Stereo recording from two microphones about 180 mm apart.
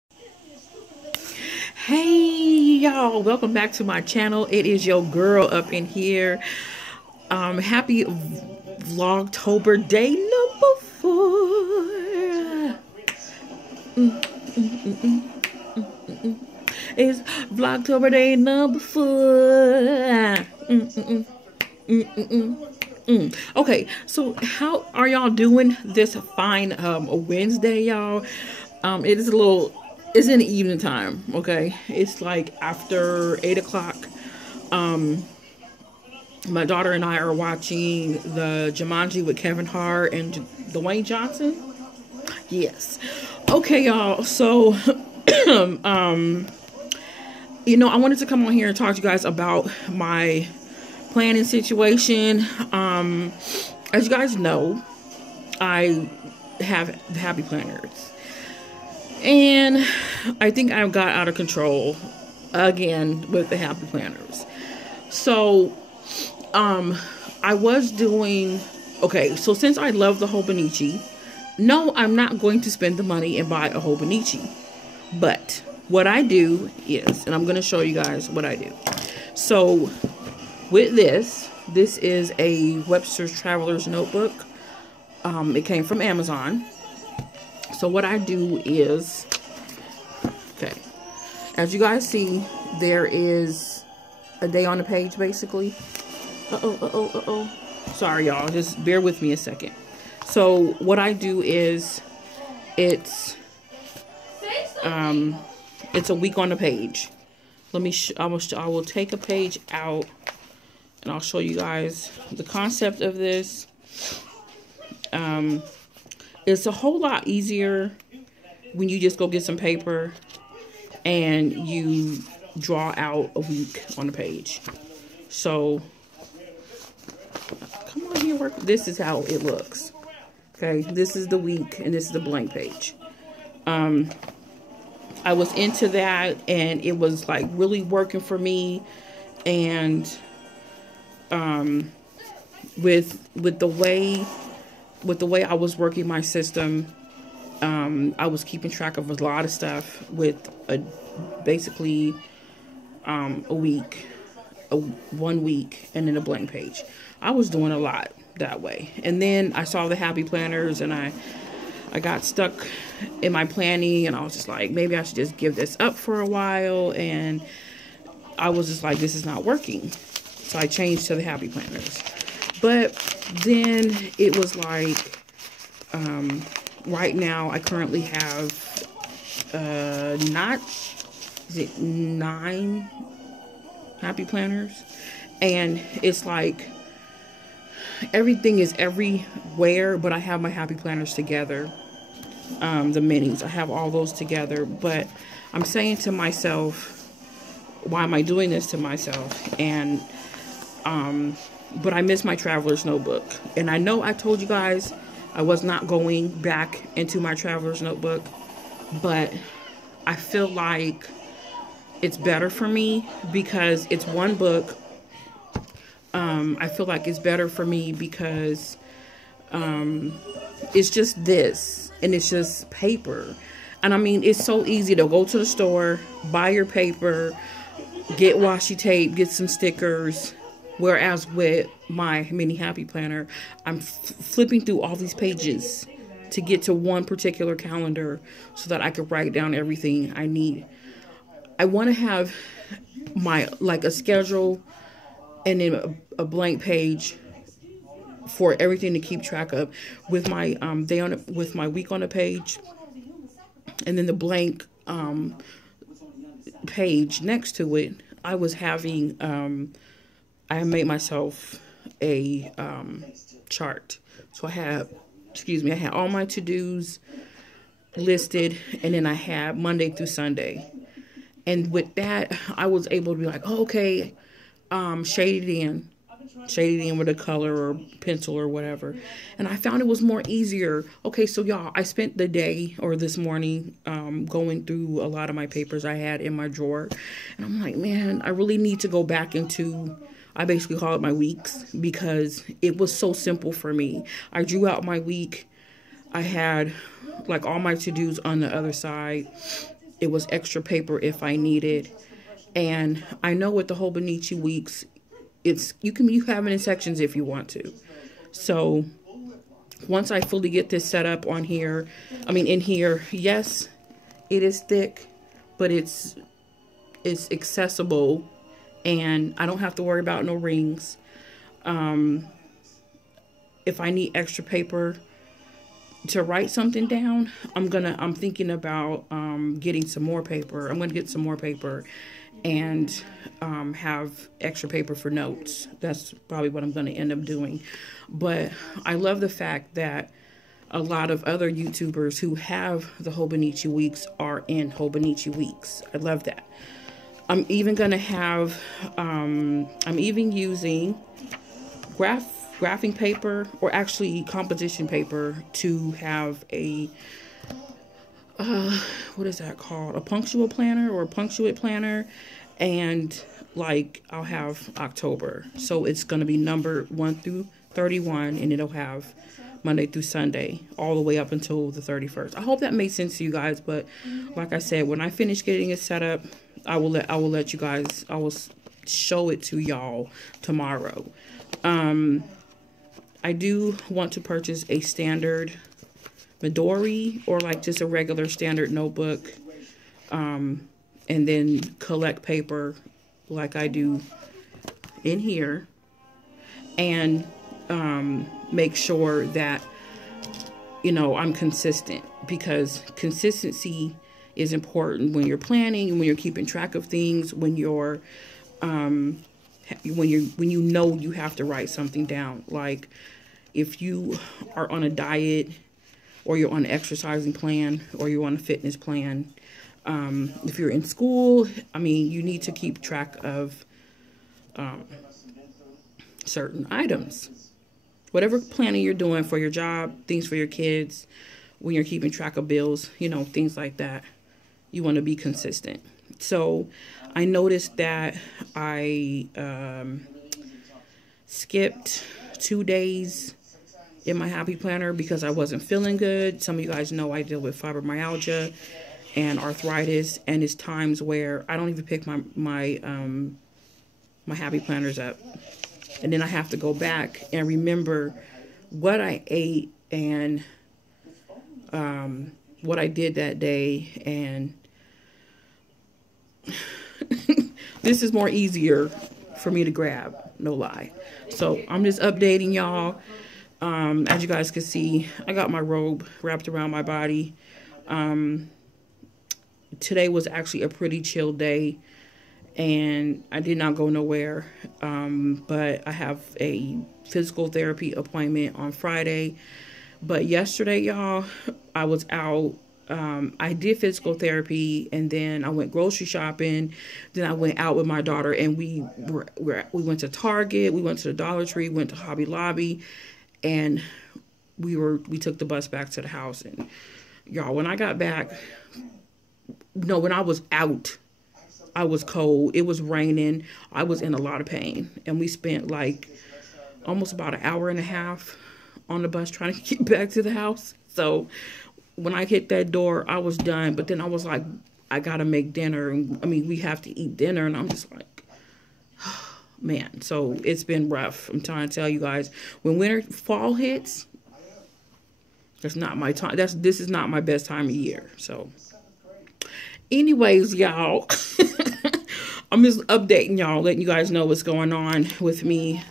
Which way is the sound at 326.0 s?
Centre (ahead or behind).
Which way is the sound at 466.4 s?
5° left (ahead or behind).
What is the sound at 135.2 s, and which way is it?
A woman's voice, centre (ahead or behind).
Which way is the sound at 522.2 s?
5° left (ahead or behind).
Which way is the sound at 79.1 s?
Centre (ahead or behind).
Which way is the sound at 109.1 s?
15° right (ahead or behind).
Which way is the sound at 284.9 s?
5° left (ahead or behind).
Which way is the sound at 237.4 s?
5° left (ahead or behind).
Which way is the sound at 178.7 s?
35° right (ahead or behind).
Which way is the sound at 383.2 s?
5° left (ahead or behind).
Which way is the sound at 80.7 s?
Centre (ahead or behind).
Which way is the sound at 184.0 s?
5° left (ahead or behind).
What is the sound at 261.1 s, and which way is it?
Speech, 5° left (ahead or behind).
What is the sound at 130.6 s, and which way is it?
Speech, 15° left (ahead or behind).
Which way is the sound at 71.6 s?
5° left (ahead or behind).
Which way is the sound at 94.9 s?
15° left (ahead or behind).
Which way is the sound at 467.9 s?
5° left (ahead or behind).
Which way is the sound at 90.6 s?
5° left (ahead or behind).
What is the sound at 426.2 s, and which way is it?
Speech, 5° left (ahead or behind).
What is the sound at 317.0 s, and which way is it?
Speech, 5° left (ahead or behind).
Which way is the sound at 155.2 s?
10° left (ahead or behind).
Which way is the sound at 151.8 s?
5° left (ahead or behind).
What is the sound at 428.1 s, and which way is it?
Speech, centre (ahead or behind).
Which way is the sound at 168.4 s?
5° left (ahead or behind).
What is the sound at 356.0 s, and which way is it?
Speech, centre (ahead or behind).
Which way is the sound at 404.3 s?
5° left (ahead or behind).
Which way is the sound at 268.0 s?
5° left (ahead or behind).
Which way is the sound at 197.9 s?
5° left (ahead or behind).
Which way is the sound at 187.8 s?
5° left (ahead or behind).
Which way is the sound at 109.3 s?
Centre (ahead or behind).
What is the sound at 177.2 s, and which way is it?
Speech, 10° left (ahead or behind).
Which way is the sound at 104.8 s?
Centre (ahead or behind).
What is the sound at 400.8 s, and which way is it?
Speech, 5° left (ahead or behind).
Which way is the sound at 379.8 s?
5° left (ahead or behind).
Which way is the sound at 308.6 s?
5° left (ahead or behind).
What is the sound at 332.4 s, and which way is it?
Speech, 5° left (ahead or behind).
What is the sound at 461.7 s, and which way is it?
Speech, 5° left (ahead or behind).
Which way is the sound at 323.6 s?
5° left (ahead or behind).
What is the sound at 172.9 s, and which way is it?
Speech, 35° right (ahead or behind).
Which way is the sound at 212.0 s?
5° left (ahead or behind).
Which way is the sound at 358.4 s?
5° left (ahead or behind).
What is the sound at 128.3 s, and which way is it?
Speech, 5° left (ahead or behind).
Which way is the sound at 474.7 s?
10° left (ahead or behind).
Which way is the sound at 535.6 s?
5° left (ahead or behind).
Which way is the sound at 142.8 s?
5° left (ahead or behind).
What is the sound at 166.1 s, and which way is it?
Speech, 5° left (ahead or behind).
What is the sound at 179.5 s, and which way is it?
Speech, 5° left (ahead or behind).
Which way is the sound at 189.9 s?
5° left (ahead or behind).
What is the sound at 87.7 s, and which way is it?
Speech, centre (ahead or behind).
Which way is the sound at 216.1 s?
5° left (ahead or behind).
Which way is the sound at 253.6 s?
5° left (ahead or behind).